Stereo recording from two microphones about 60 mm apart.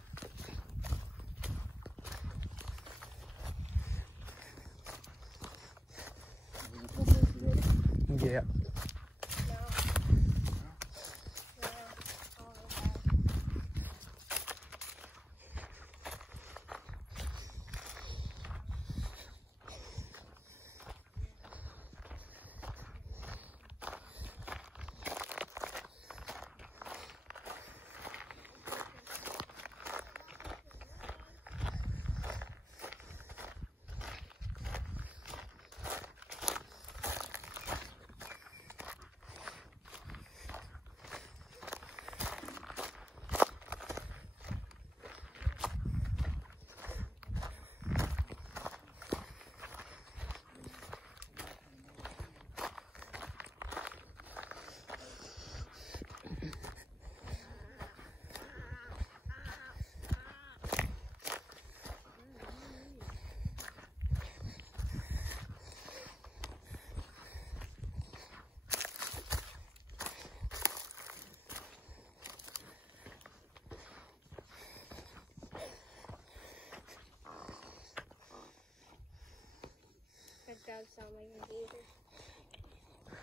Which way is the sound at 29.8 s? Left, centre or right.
Right.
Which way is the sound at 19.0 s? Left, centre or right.
Right.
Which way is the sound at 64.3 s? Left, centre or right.
Right.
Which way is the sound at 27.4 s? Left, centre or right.
Right.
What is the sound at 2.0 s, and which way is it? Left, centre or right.
Horse, centre.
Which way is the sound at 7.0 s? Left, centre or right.
Centre.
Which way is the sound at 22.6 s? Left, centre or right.
Right.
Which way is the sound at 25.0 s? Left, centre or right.
Right.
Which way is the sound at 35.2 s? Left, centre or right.
Centre.